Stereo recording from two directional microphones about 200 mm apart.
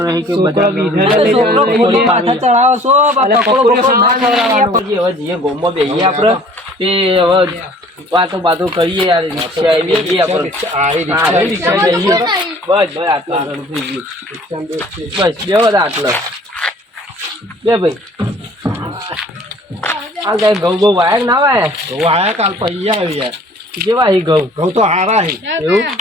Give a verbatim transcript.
નહીં કે બધા છોકરો ખોલી માથા ચડાવો છો પકોડો પકોડો ના ખવડાવવાનો પછી હવે જે ગોમો બેહી આપણે તે હવે વાતો બાતો કરીએ યાર રિક્ષા આવી ગઈ આપણે આ રિક્ષા બેહી બસ બસ આટલા થઈ ગયું બસ બેહો આટલા બે ભાઈ આ ગાય ઘઉં બહુ વાયા ના વાયા ઘઉં વાયા કાલ પૈયા આવ્યા જેવા હી ઘઉં ઘઉં તો હારા હી એવું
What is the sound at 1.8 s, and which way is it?
A man's voice, 30° right (ahead or behind).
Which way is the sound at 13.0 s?
20° right (ahead or behind).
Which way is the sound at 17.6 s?
20° right (ahead or behind).